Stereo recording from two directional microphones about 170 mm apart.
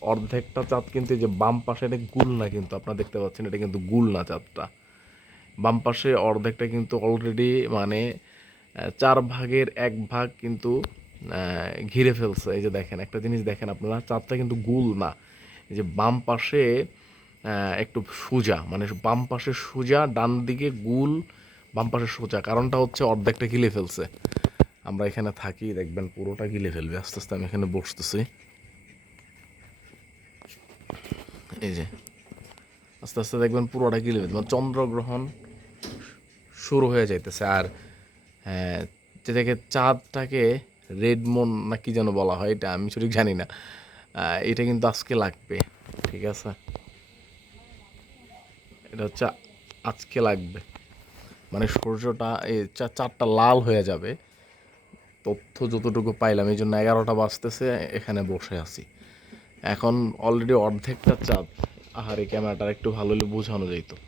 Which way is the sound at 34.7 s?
10° left (ahead or behind).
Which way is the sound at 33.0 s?
Centre (ahead or behind).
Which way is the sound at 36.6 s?
15° left (ahead or behind).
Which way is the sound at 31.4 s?
Centre (ahead or behind).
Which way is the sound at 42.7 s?
Centre (ahead or behind).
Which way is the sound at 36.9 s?
5° left (ahead or behind).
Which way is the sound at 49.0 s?
Centre (ahead or behind).